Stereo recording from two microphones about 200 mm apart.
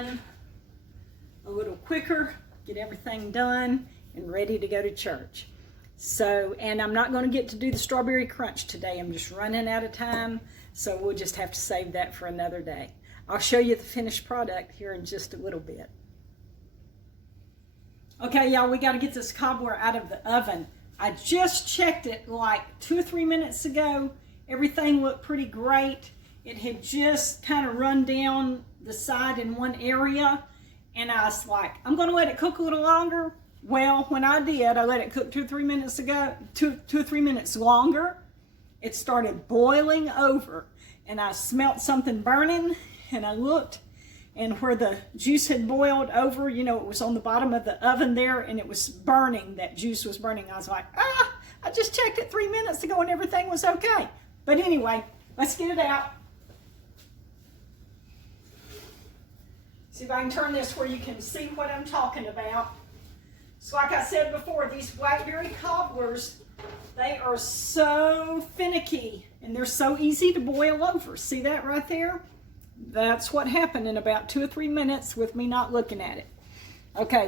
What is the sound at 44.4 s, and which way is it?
A woman's voice, 20° left (ahead or behind).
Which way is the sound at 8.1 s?
20° left (ahead or behind).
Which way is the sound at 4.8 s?
20° left (ahead or behind).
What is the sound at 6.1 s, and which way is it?
Speech, 20° left (ahead or behind).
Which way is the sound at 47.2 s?
15° left (ahead or behind).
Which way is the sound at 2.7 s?
15° left (ahead or behind).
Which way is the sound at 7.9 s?
10° left (ahead or behind).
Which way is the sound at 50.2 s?
20° left (ahead or behind).